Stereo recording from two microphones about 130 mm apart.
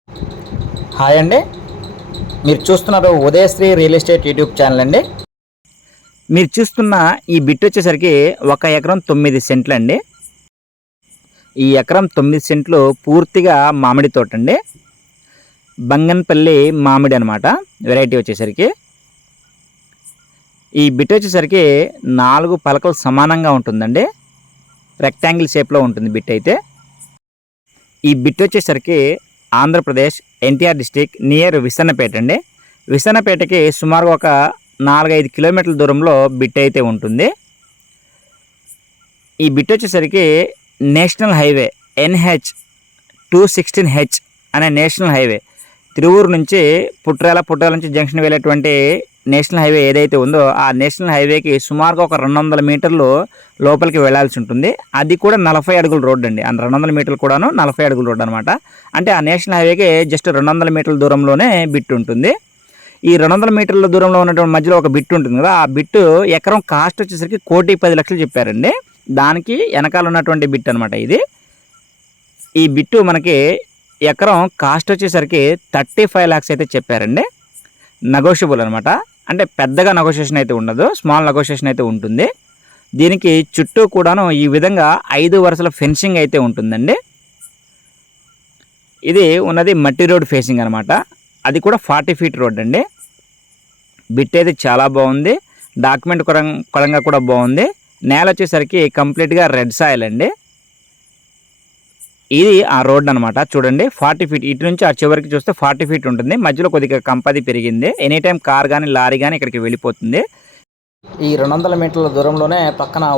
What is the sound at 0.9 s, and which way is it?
Speech, 40° left (ahead or behind).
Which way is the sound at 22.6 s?
20° left (ahead or behind).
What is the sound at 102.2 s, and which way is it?
Speech, 15° left (ahead or behind).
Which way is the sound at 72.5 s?
20° left (ahead or behind).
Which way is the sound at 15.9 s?
15° left (ahead or behind).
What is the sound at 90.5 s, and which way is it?
Speech, 15° left (ahead or behind).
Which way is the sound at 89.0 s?
15° left (ahead or behind).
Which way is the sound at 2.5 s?
40° left (ahead or behind).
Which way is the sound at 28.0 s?
20° left (ahead or behind).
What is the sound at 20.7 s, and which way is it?
Speech, 20° left (ahead or behind).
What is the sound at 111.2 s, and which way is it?
Speech, 35° left (ahead or behind).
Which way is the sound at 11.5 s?
25° left (ahead or behind).